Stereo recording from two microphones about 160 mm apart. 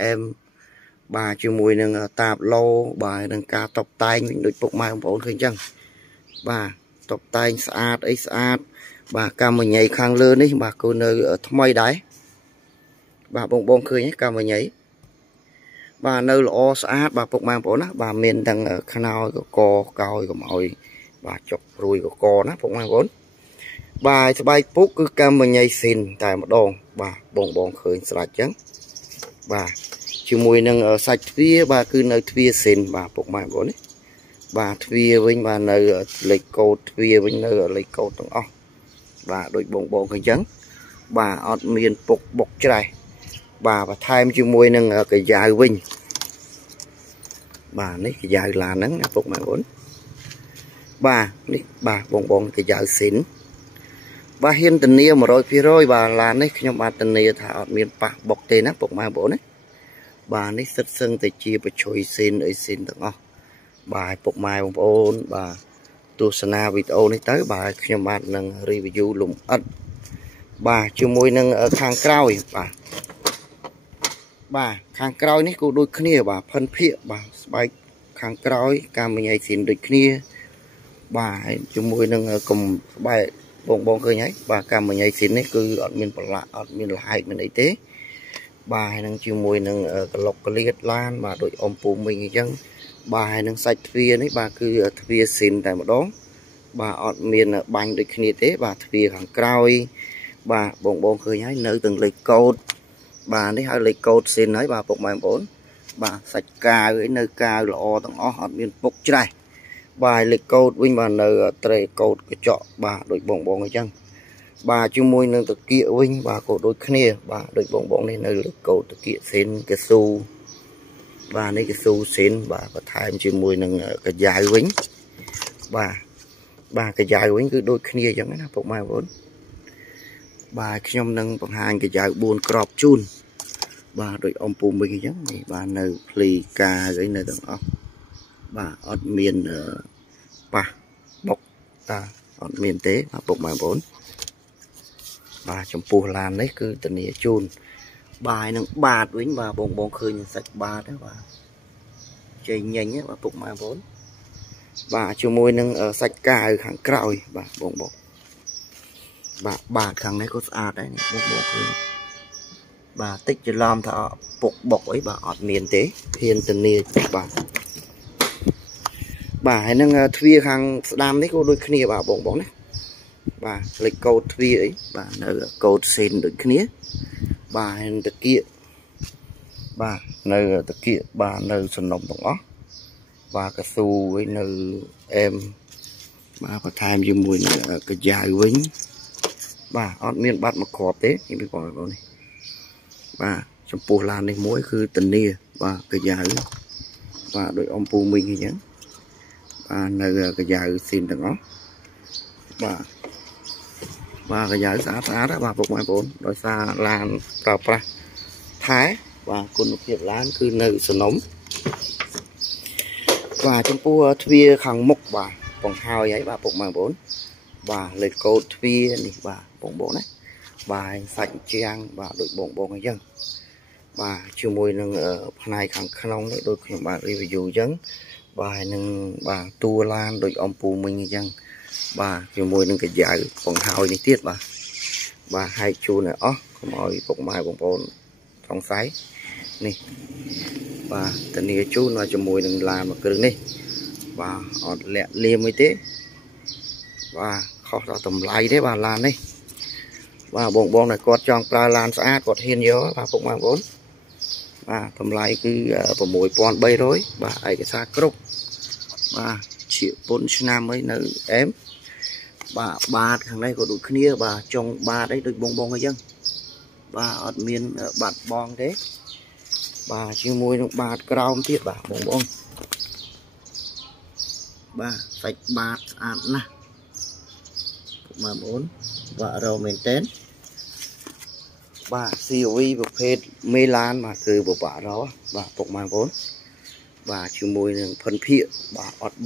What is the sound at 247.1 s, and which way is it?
Speech, 15° left (ahead or behind).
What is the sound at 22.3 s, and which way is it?
Speech, 15° left (ahead or behind).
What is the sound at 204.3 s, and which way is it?
Speech, 25° left (ahead or behind).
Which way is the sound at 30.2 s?
30° left (ahead or behind).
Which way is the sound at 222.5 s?
10° left (ahead or behind).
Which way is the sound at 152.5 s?
15° left (ahead or behind).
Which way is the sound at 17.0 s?
15° left (ahead or behind).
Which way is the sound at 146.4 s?
25° left (ahead or behind).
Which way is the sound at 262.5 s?
20° left (ahead or behind).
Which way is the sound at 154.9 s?
15° left (ahead or behind).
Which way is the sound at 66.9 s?
5° left (ahead or behind).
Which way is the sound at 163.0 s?
15° left (ahead or behind).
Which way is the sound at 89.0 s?
25° left (ahead or behind).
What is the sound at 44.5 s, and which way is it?
Speech, 20° left (ahead or behind).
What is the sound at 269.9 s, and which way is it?
Speech, 30° left (ahead or behind).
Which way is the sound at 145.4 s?
5° left (ahead or behind).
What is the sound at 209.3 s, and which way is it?
Speech, 40° left (ahead or behind).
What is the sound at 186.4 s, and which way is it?
Speech, 35° left (ahead or behind).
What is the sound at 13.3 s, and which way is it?
Speech, 10° left (ahead or behind).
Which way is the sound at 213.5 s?
45° left (ahead or behind).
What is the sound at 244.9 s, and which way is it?
Speech, 15° left (ahead or behind).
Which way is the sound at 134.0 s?
15° left (ahead or behind).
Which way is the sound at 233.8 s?
25° left (ahead or behind).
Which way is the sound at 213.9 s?
30° left (ahead or behind).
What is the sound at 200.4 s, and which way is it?
Speech, 15° left (ahead or behind).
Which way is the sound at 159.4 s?
25° left (ahead or behind).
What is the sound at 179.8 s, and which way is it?
Speech, 15° left (ahead or behind).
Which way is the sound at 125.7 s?
20° left (ahead or behind).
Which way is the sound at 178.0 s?
25° left (ahead or behind).